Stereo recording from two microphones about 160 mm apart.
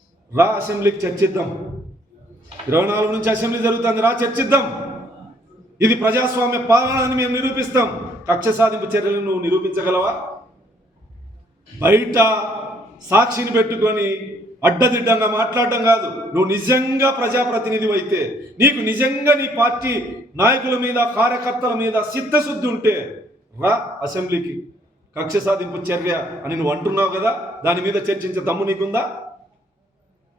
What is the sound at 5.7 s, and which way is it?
A man's voice, 15° right (ahead or behind).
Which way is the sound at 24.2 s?
15° right (ahead or behind).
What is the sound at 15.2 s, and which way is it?
A man's voice, 15° right (ahead or behind).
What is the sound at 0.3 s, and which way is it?
A man's voice, 15° right (ahead or behind).